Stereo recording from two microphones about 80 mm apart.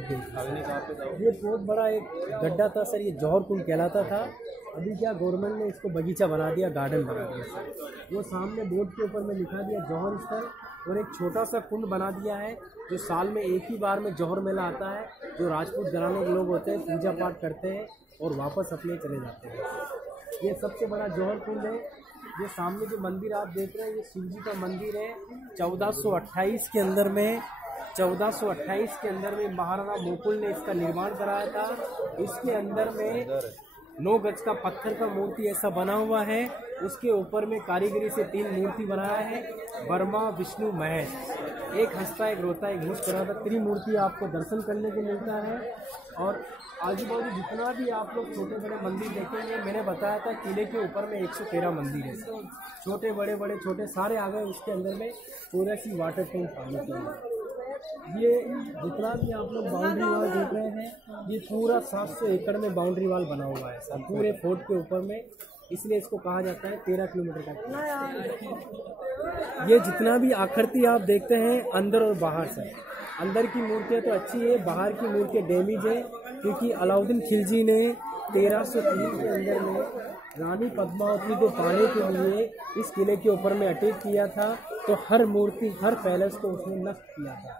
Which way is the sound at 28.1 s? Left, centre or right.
Right.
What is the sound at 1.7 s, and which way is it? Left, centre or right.
Speech, left.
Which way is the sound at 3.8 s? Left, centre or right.
Centre.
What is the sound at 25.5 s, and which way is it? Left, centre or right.
Speech, centre.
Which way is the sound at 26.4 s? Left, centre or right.
Right.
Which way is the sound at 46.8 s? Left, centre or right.
Centre.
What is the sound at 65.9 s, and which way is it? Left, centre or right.
Speech, left.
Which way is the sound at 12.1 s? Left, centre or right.
Centre.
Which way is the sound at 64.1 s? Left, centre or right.
Left.